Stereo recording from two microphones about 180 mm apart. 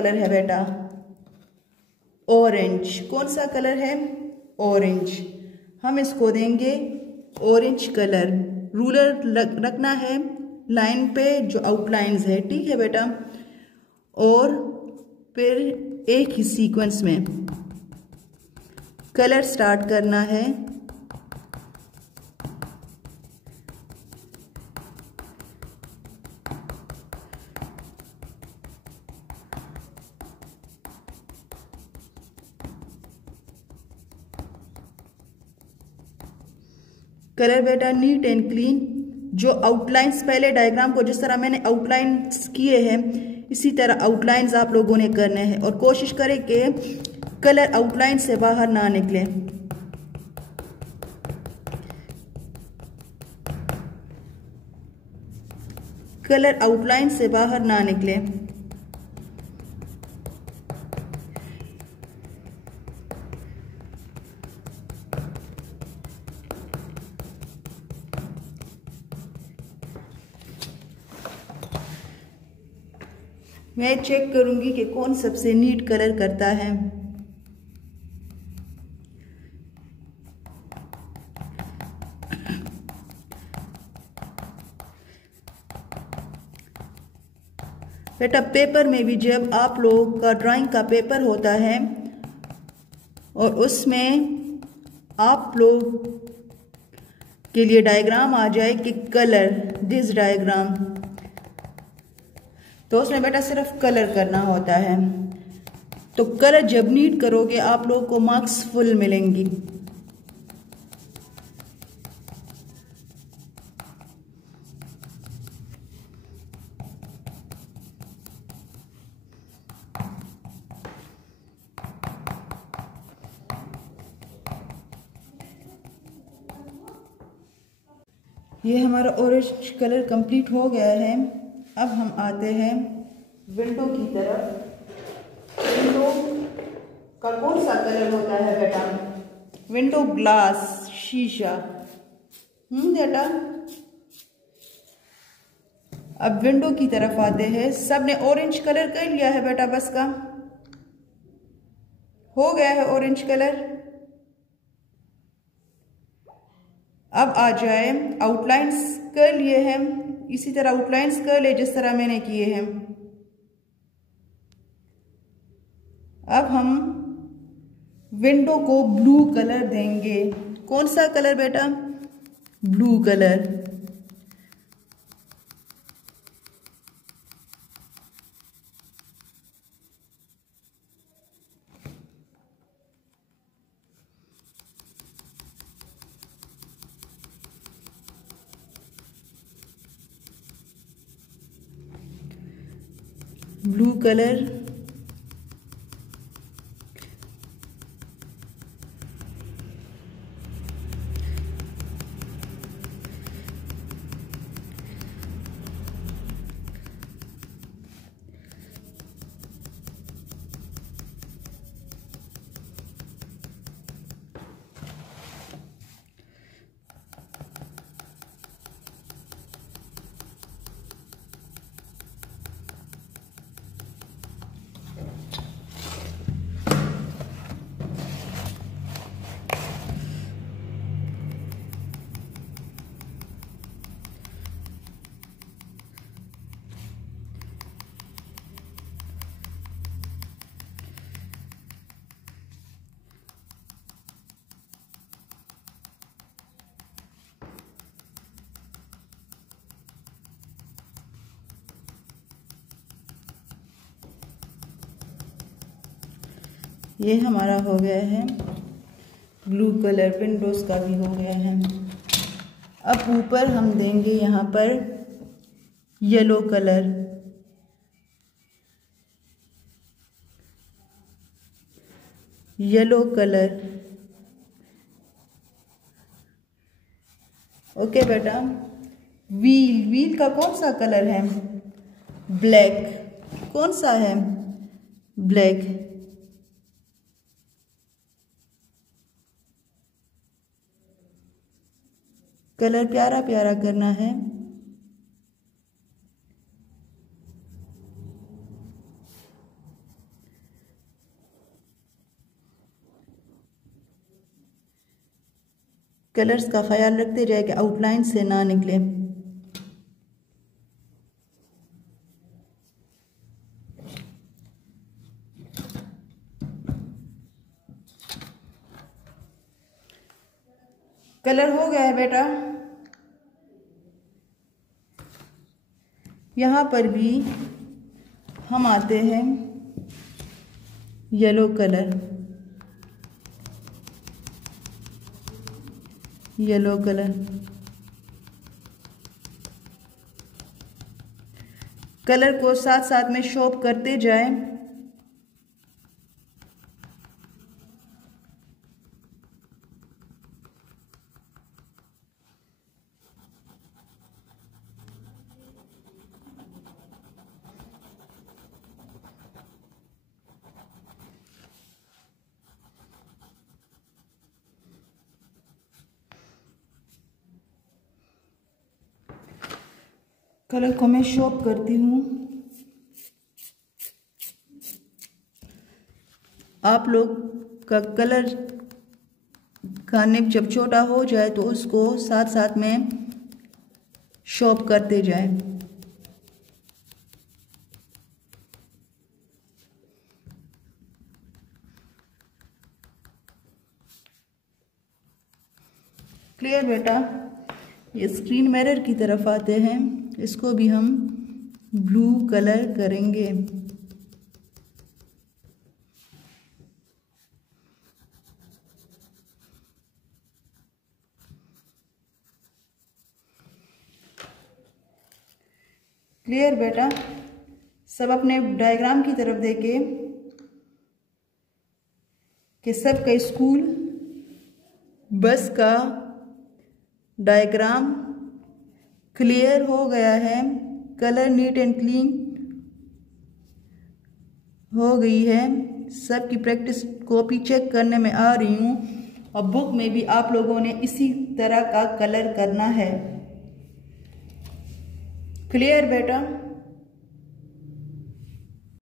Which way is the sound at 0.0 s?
50° left (ahead or behind).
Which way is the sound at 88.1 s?
45° left (ahead or behind).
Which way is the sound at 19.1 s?
50° left (ahead or behind).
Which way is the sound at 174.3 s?
45° left (ahead or behind).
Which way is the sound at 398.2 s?
50° left (ahead or behind).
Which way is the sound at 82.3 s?
45° left (ahead or behind).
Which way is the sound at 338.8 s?
35° left (ahead or behind).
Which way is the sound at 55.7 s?
50° left (ahead or behind).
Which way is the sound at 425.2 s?
60° left (ahead or behind).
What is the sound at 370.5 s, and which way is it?
Speech, 45° left (ahead or behind).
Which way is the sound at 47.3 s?
50° left (ahead or behind).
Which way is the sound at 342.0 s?
50° left (ahead or behind).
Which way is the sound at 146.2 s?
45° left (ahead or behind).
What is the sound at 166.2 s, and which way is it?
A woman's voice, 50° left (ahead or behind).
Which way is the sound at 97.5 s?
45° left (ahead or behind).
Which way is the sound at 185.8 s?
40° left (ahead or behind).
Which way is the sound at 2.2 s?
50° left (ahead or behind).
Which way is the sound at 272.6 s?
50° left (ahead or behind).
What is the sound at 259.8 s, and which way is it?
Speech, 50° left (ahead or behind).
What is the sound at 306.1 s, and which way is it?
A woman's voice, 55° left (ahead or behind).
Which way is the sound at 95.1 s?
45° left (ahead or behind).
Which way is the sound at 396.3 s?
50° left (ahead or behind).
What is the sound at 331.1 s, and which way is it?
Speech, 45° left (ahead or behind).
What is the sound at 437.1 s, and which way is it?
A woman's voice, 70° left (ahead or behind).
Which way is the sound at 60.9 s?
35° left (ahead or behind).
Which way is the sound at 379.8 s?
60° left (ahead or behind).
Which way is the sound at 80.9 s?
65° left (ahead or behind).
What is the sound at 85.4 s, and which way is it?
Writing, 65° left (ahead or behind).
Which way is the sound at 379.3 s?
35° left (ahead or behind).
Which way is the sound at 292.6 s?
35° left (ahead or behind).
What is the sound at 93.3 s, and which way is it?
Speech, 50° left (ahead or behind).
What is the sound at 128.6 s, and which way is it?
Speech, 45° left (ahead or behind).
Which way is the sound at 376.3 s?
50° left (ahead or behind).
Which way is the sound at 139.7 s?
45° left (ahead or behind).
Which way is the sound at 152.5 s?
55° left (ahead or behind).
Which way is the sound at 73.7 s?
45° left (ahead or behind).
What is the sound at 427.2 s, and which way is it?
A woman's voice, 60° left (ahead or behind).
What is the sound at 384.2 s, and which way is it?
A woman's voice, 55° left (ahead or behind).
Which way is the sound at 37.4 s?
50° left (ahead or behind).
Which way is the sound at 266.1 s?
45° left (ahead or behind).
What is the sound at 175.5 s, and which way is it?
Rub, 35° right (ahead or behind).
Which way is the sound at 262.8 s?
20° left (ahead or behind).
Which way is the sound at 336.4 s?
45° left (ahead or behind).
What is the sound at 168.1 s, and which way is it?
A woman's voice, 55° left (ahead or behind).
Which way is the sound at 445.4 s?
45° left (ahead or behind).